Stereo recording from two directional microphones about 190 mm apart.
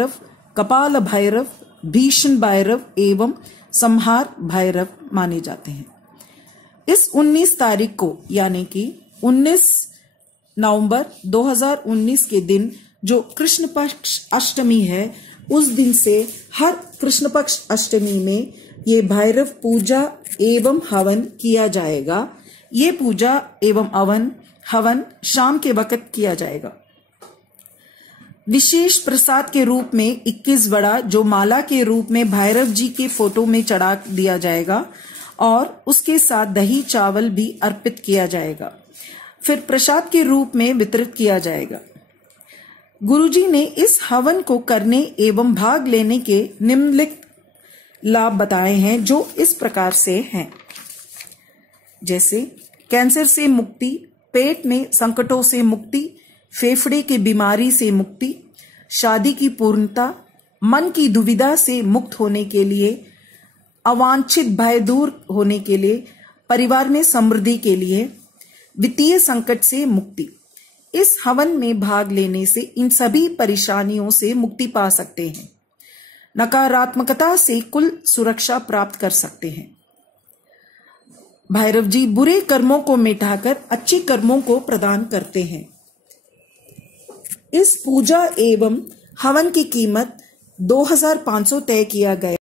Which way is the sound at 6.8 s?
20° left (ahead or behind).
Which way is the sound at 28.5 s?
25° left (ahead or behind).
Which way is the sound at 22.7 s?
40° left (ahead or behind).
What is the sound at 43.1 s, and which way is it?
Speech, 25° left (ahead or behind).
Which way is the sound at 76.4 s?
20° left (ahead or behind).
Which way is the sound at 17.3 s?
20° left (ahead or behind).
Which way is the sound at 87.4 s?
15° left (ahead or behind).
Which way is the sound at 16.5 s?
30° left (ahead or behind).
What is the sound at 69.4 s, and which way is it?
A woman's voice, 15° left (ahead or behind).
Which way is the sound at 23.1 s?
30° left (ahead or behind).